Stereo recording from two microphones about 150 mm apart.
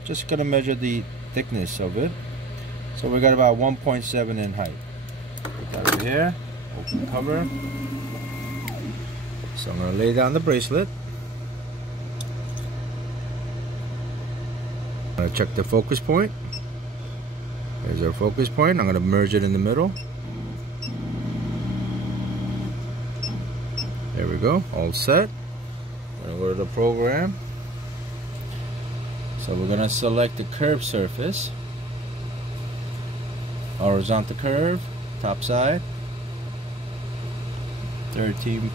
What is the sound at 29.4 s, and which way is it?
Speech, 50° right (ahead or behind).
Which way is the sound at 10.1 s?
80° right.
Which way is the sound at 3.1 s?
60° right (ahead or behind).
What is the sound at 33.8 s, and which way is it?
Speech, 45° right (ahead or behind).